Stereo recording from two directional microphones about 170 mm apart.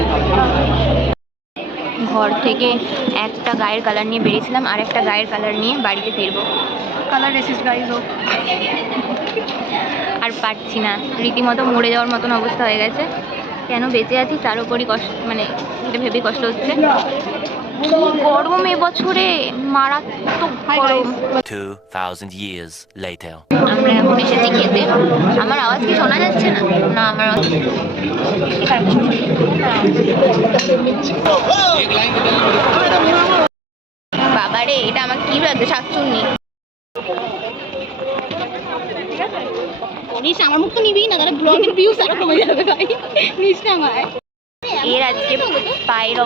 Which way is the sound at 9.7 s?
10° left (ahead or behind).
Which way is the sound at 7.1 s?
15° right (ahead or behind).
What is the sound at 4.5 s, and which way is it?
A woman's voice, 20° left (ahead or behind).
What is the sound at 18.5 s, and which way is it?
A woman's voice, 10° left (ahead or behind).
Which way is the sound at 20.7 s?
15° right (ahead or behind).